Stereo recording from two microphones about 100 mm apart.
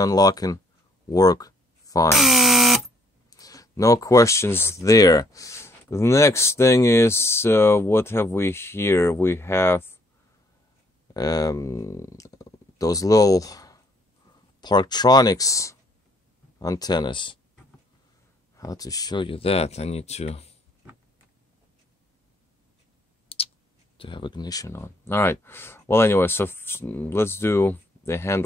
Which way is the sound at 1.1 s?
40° left (ahead or behind).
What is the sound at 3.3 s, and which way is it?
Speech, 35° left (ahead or behind).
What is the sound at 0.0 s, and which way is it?
Speech, 40° left (ahead or behind).